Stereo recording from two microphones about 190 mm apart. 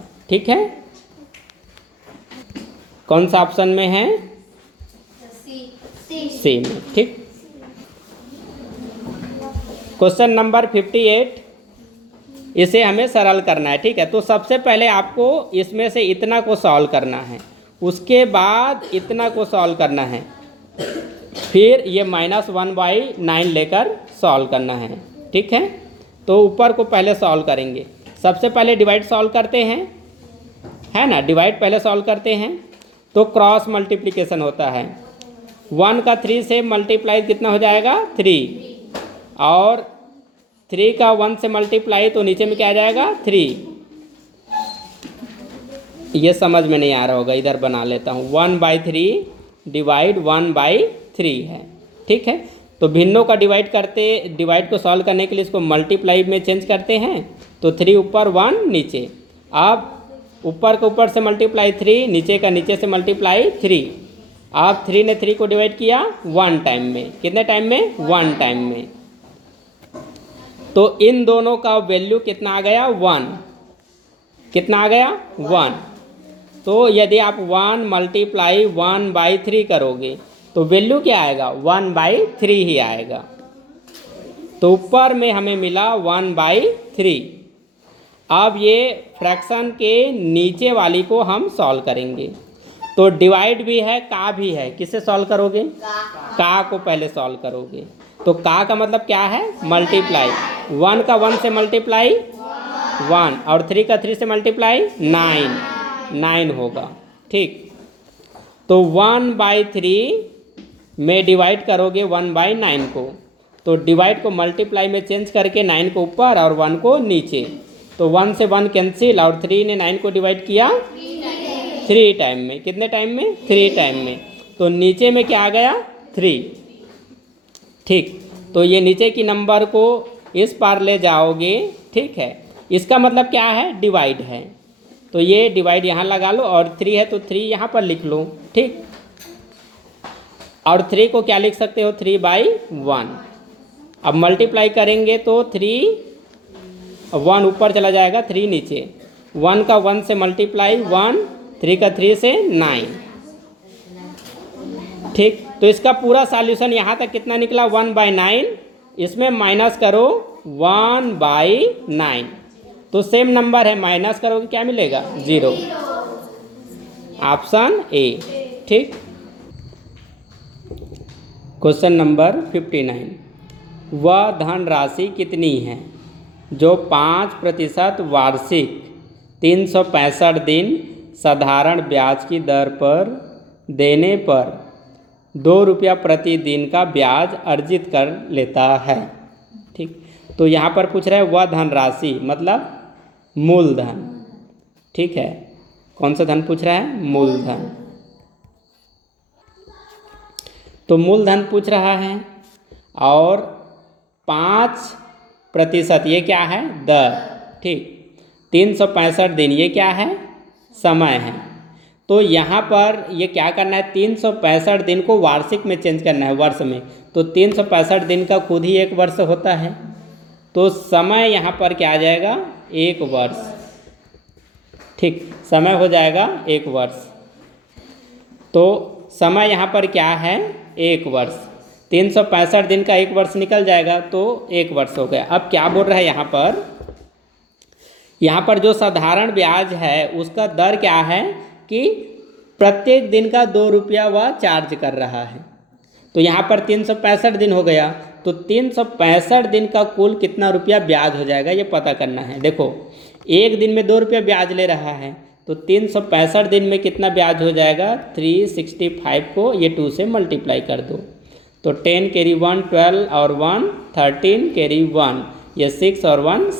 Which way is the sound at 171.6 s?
30° right (ahead or behind).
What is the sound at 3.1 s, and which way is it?
Speech, 30° right (ahead or behind).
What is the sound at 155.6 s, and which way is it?
Speech, 30° right (ahead or behind).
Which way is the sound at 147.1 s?
30° right (ahead or behind).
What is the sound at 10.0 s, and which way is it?
Speech, 30° right (ahead or behind).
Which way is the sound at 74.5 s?
30° right (ahead or behind).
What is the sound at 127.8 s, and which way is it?
Speech, 30° right (ahead or behind).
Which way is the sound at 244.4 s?
35° right (ahead or behind).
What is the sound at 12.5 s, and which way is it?
Speech, 35° right (ahead or behind).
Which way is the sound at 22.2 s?
30° right (ahead or behind).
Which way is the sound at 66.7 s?
30° right (ahead or behind).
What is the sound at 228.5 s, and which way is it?
Speech, 30° right (ahead or behind).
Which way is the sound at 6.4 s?
30° right (ahead or behind).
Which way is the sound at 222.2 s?
35° right (ahead or behind).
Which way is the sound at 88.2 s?
30° right (ahead or behind).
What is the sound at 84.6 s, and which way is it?
Speech, 30° right (ahead or behind).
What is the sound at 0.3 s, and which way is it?
Speech, 25° right (ahead or behind).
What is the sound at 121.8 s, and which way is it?
Speech, 30° right (ahead or behind).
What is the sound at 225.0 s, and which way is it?
Speech, 30° right (ahead or behind).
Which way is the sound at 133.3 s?
30° right (ahead or behind).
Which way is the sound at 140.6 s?
30° right (ahead or behind).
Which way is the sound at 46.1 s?
30° right (ahead or behind).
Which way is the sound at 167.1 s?
30° right (ahead or behind).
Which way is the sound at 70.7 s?
30° right (ahead or behind).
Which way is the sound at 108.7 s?
30° right (ahead or behind).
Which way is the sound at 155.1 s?
30° right (ahead or behind).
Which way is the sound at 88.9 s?
30° right (ahead or behind).